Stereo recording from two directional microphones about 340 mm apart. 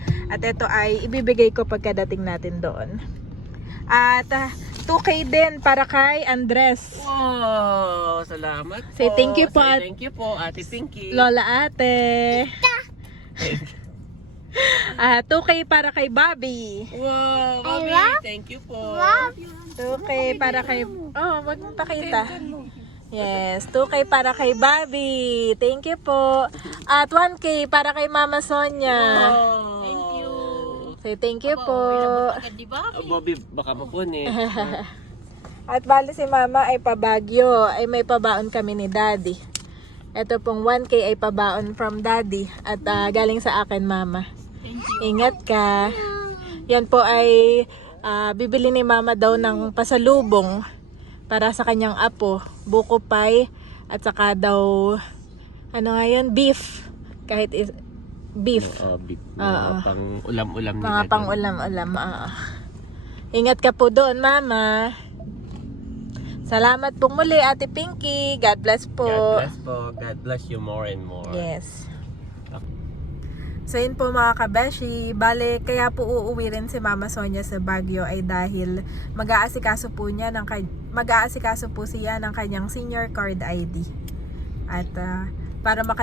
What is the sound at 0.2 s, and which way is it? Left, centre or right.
A woman's voice, centre.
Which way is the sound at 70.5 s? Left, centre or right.
Centre.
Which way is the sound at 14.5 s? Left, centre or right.
Centre.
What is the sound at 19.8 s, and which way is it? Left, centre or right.
A woman's voice, centre.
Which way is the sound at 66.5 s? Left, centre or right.
Centre.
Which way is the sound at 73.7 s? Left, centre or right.
Centre.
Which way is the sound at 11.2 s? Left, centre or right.
Centre.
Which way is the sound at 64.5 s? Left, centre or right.
Centre.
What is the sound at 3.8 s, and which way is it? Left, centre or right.
A woman's voice, centre.